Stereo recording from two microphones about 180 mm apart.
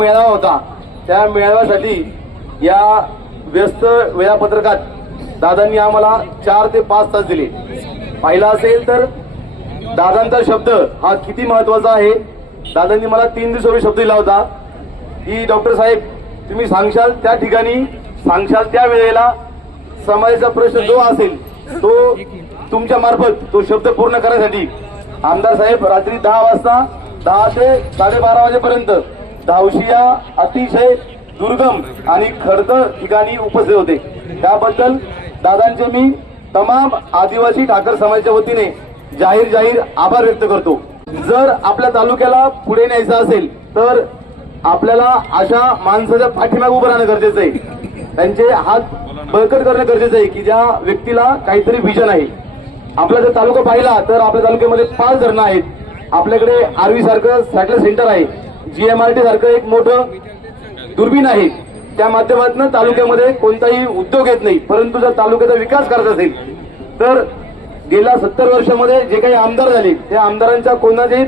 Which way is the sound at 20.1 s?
20° right (ahead or behind).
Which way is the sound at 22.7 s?
25° right (ahead or behind).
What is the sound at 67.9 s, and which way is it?
A man's voice, 30° right (ahead or behind).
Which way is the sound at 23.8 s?
25° right (ahead or behind).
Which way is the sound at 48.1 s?
20° right (ahead or behind).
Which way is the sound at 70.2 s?
20° right (ahead or behind).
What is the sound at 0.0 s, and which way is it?
A man's voice, 25° right (ahead or behind).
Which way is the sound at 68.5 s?
35° right (ahead or behind).